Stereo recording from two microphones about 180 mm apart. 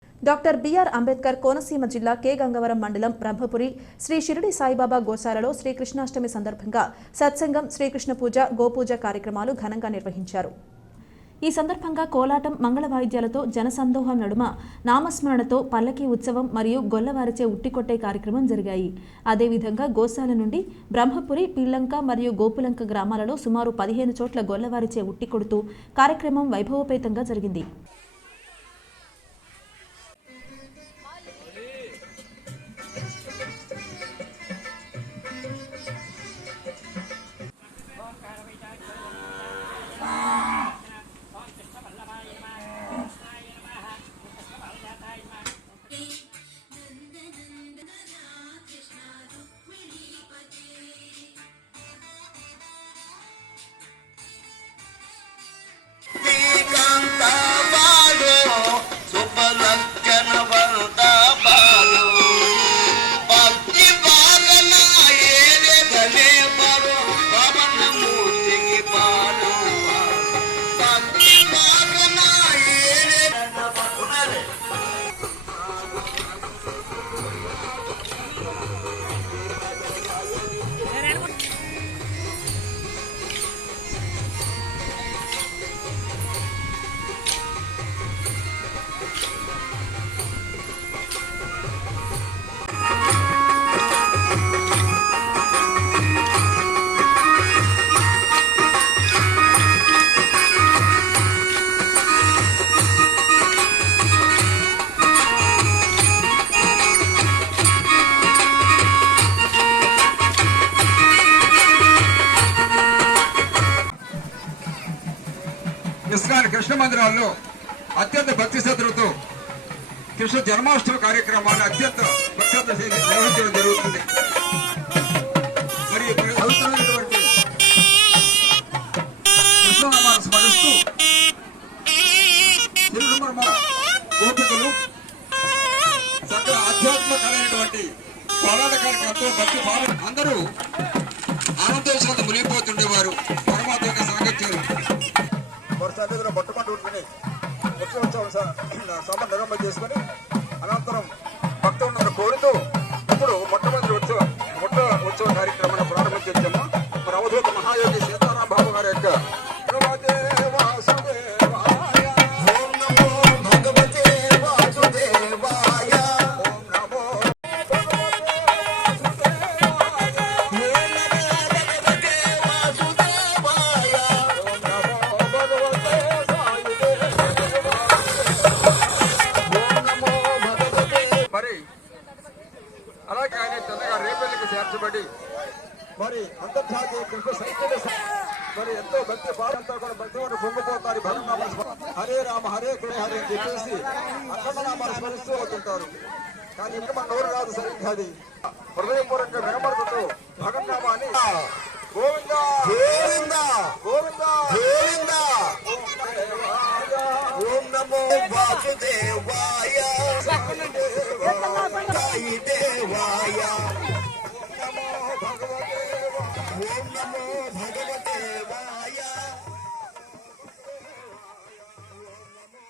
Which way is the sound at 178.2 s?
30° left (ahead or behind).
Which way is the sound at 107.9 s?
25° left (ahead or behind).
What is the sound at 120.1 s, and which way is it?
Speech, 75° left (ahead or behind).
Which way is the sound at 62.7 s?
50° left (ahead or behind).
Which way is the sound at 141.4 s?
55° left (ahead or behind).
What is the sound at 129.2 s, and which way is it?
Buzzer, 40° left (ahead or behind).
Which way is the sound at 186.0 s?
15° left (ahead or behind).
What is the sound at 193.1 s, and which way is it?
Speech, 5° right (ahead or behind).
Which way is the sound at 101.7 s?
20° left (ahead or behind).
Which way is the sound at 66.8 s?
70° left (ahead or behind).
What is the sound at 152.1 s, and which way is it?
Music, 35° left (ahead or behind).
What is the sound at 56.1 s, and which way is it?
Music, 20° left (ahead or behind).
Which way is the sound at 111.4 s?
35° left (ahead or behind).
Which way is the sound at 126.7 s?
50° left (ahead or behind).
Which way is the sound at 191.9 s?
15° left (ahead or behind).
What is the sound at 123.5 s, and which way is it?
Music, 20° left (ahead or behind).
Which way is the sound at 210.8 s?
20° left (ahead or behind).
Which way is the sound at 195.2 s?
15° left (ahead or behind).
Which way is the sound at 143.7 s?
70° left (ahead or behind).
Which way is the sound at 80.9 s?
40° right (ahead or behind).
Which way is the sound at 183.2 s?
10° right (ahead or behind).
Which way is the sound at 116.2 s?
60° left (ahead or behind).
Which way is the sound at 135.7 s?
10° left (ahead or behind).